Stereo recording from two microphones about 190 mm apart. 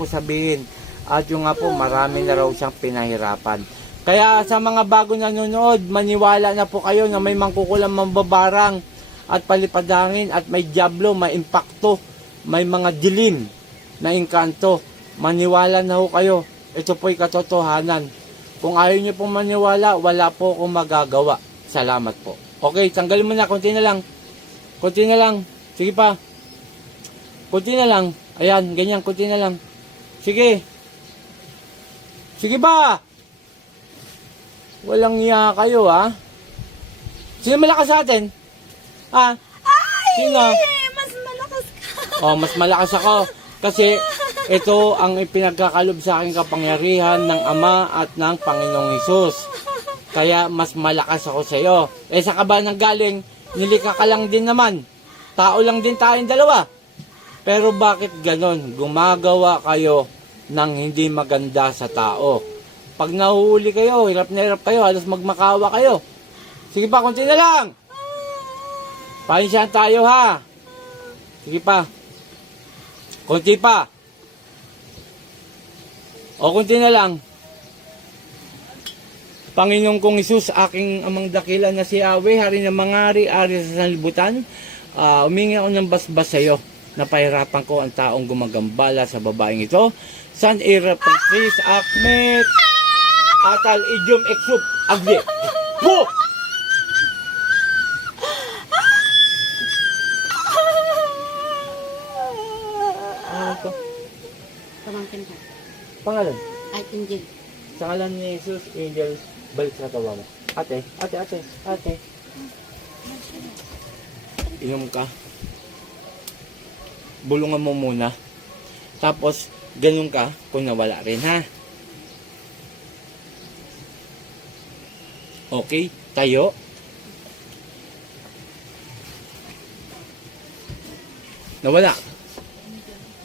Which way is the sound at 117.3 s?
45° right (ahead or behind).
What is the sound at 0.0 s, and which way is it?
A man's voice, 15° right (ahead or behind).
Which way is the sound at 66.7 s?
25° right (ahead or behind).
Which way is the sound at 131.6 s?
60° right (ahead or behind).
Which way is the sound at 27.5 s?
30° right (ahead or behind).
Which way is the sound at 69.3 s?
25° right (ahead or behind).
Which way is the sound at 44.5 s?
30° right (ahead or behind).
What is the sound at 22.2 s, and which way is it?
Speech, 25° right (ahead or behind).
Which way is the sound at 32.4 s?
25° right (ahead or behind).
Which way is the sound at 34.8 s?
20° right (ahead or behind).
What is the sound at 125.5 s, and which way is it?
Speech, 40° right (ahead or behind).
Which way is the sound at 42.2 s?
25° right (ahead or behind).